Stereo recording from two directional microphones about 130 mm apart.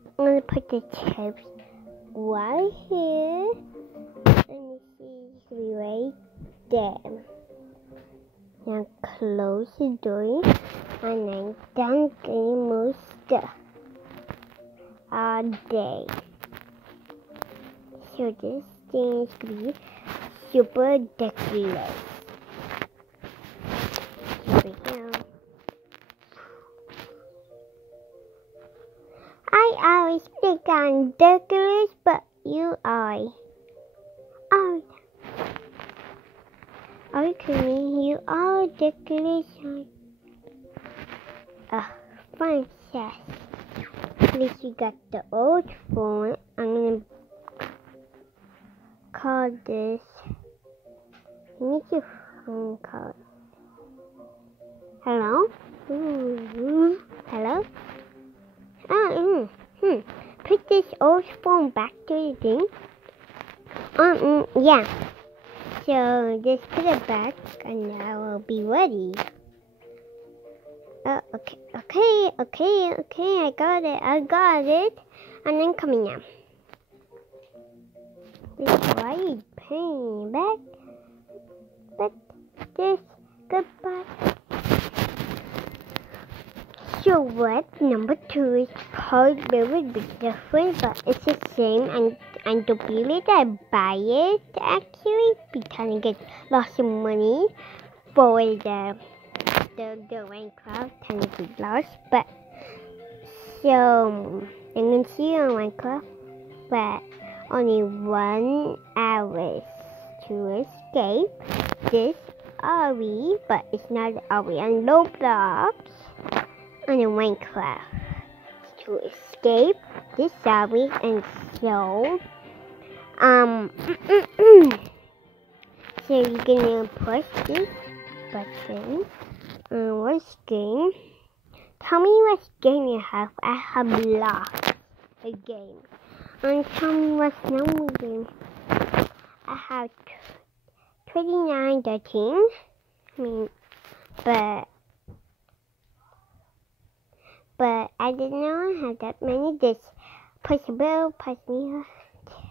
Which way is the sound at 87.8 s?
10° right (ahead or behind).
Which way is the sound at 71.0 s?
30° right (ahead or behind).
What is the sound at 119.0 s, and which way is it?
A woman's voice, 15° right (ahead or behind).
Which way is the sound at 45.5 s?
15° right (ahead or behind).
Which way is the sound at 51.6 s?
20° right (ahead or behind).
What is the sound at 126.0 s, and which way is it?
Speech, 5° right (ahead or behind).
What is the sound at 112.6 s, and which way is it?
A woman's voice, 10° right (ahead or behind).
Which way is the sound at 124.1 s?
10° left (ahead or behind).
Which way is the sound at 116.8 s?
10° right (ahead or behind).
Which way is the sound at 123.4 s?
10° right (ahead or behind).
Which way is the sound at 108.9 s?
15° right (ahead or behind).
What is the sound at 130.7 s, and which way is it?
Speech, 5° right (ahead or behind).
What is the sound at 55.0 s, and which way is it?
Speech, 15° right (ahead or behind).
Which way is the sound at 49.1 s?
15° right (ahead or behind).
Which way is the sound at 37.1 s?
10° right (ahead or behind).